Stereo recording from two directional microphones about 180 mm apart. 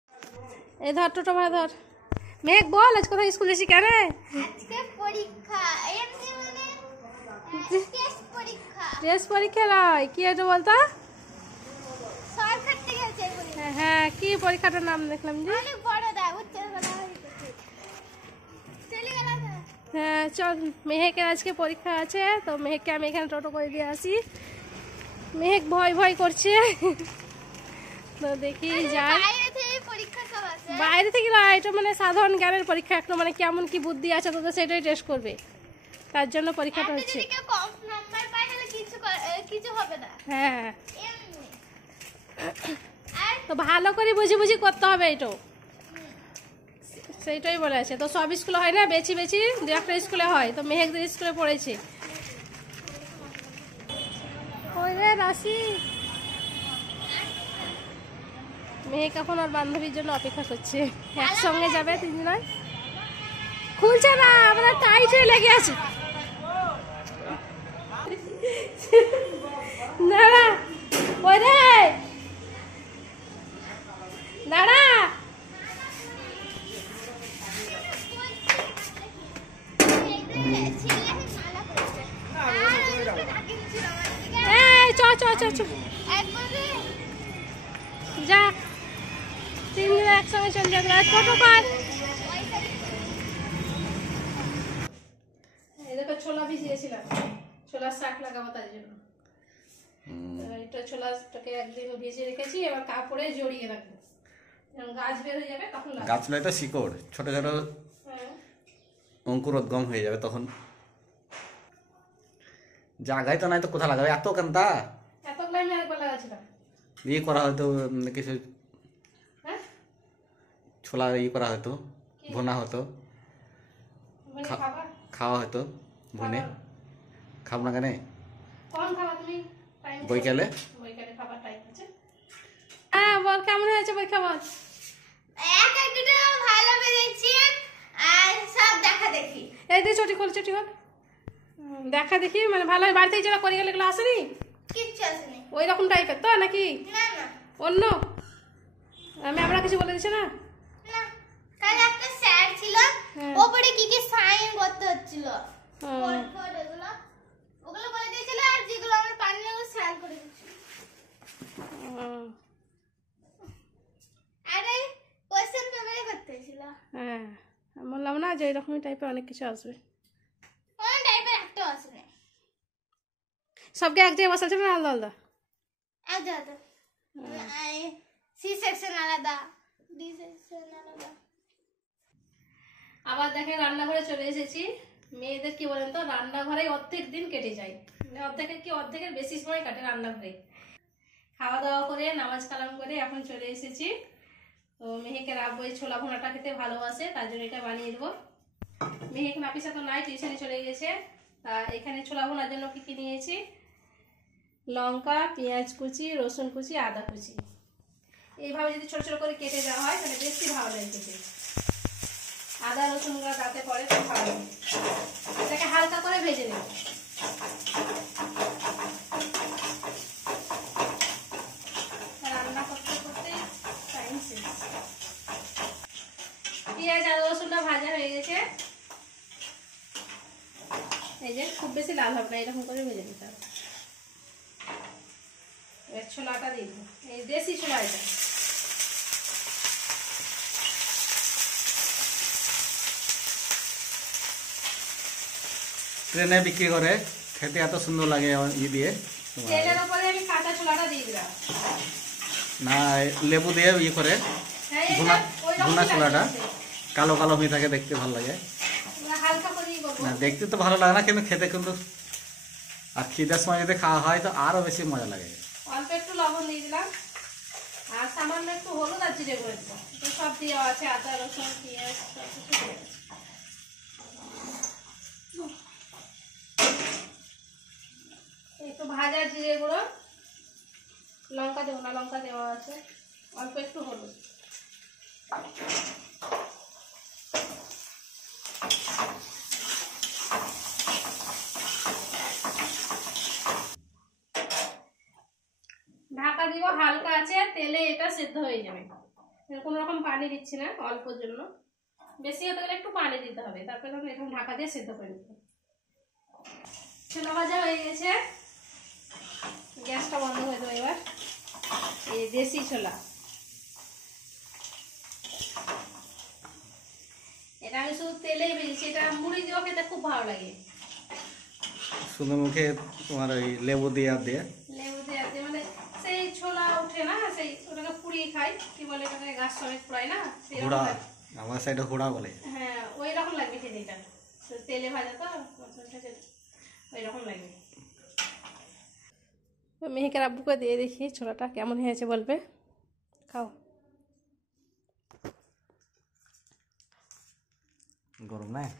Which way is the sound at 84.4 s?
5° left (ahead or behind).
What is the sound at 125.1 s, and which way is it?
Speech, 15° left (ahead or behind).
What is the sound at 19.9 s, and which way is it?
A woman's voice, centre (ahead or behind).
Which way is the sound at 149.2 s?
Centre (ahead or behind).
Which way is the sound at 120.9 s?
15° left (ahead or behind).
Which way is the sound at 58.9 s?
5° left (ahead or behind).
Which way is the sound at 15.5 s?
10° left (ahead or behind).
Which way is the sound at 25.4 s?
Centre (ahead or behind).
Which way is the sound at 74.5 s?
Centre (ahead or behind).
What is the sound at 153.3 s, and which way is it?
A child's voice, 10° right (ahead or behind).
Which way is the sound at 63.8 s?
20° left (ahead or behind).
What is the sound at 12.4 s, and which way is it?
Children playing, 15° left (ahead or behind).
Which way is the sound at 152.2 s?
15° left (ahead or behind).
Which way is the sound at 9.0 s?
25° left (ahead or behind).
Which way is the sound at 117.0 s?
5° left (ahead or behind).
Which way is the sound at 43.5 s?
Centre (ahead or behind).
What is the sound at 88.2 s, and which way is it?
Music, centre (ahead or behind).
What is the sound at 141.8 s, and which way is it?
A woman's voice, centre (ahead or behind).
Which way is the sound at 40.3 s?
Centre (ahead or behind).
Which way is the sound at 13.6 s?
5° right (ahead or behind).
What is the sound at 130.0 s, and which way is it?
A man's voice, 10° left (ahead or behind).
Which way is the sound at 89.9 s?
5° left (ahead or behind).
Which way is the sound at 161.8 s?
5° right (ahead or behind).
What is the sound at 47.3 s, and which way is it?
A woman's voice, centre (ahead or behind).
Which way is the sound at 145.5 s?
Centre (ahead or behind).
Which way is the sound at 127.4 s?
15° left (ahead or behind).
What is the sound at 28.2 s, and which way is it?
A child's voice, centre (ahead or behind).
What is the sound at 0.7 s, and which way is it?
A woman's voice, centre (ahead or behind).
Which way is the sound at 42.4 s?
5° left (ahead or behind).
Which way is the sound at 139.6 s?
5° left (ahead or behind).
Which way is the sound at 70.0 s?
5° left (ahead or behind).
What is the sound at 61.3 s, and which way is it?
A woman's voice, 5° left (ahead or behind).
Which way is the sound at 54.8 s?
20° left (ahead or behind).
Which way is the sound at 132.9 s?
Centre (ahead or behind).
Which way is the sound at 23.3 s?
10° left (ahead or behind).